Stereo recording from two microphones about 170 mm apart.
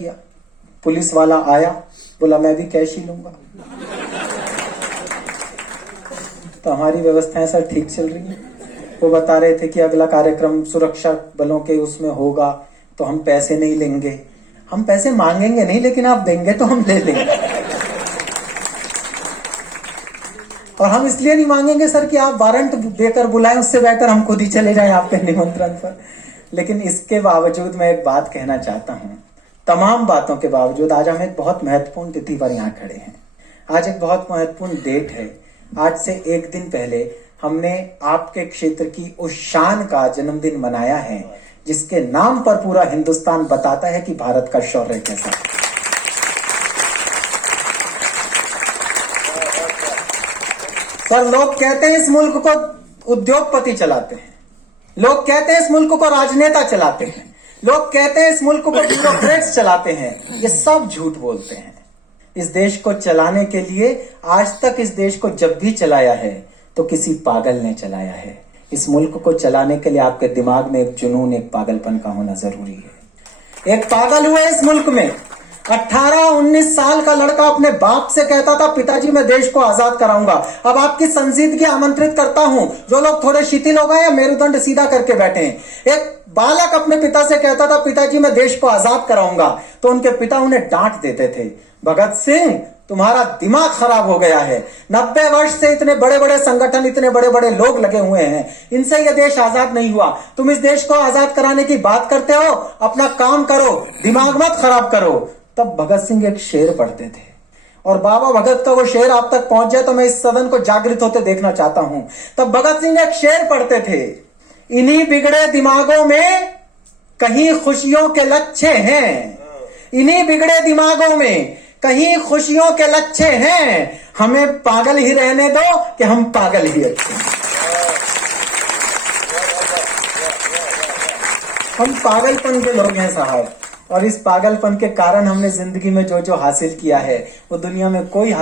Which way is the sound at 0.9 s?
20° left (ahead or behind).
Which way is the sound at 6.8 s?
20° left (ahead or behind).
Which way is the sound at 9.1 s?
20° left (ahead or behind).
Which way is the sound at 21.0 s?
20° left (ahead or behind).